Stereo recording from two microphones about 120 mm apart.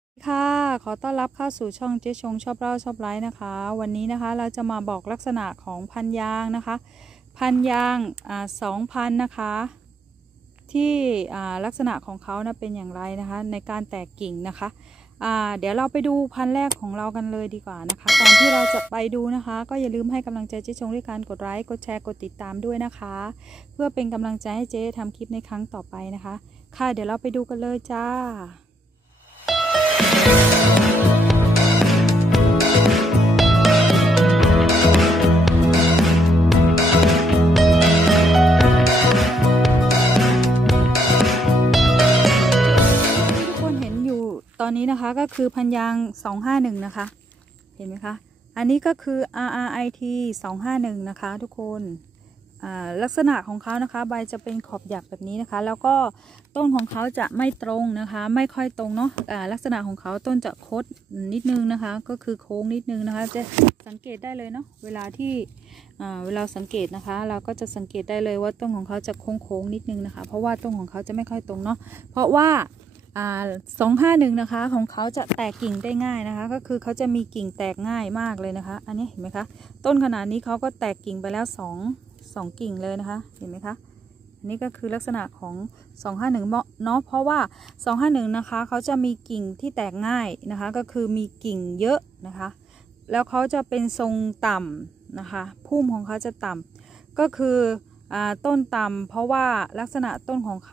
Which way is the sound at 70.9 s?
15° right (ahead or behind).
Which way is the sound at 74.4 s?
5° left (ahead or behind).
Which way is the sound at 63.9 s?
20° right (ahead or behind).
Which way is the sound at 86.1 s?
15° left (ahead or behind).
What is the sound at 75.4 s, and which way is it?
Speech, centre (ahead or behind).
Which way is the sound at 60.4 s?
Centre (ahead or behind).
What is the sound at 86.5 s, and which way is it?
Speech, centre (ahead or behind).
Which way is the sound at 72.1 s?
25° right (ahead or behind).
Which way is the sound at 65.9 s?
Centre (ahead or behind).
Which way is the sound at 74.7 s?
30° left (ahead or behind).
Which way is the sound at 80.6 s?
Centre (ahead or behind).